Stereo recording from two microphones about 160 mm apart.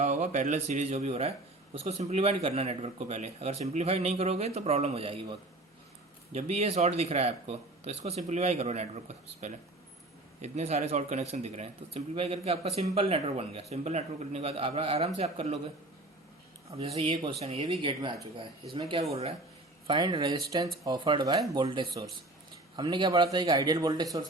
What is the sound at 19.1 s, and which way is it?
Speech, 40° right (ahead or behind).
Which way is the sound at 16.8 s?
35° right (ahead or behind).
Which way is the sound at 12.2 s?
35° right (ahead or behind).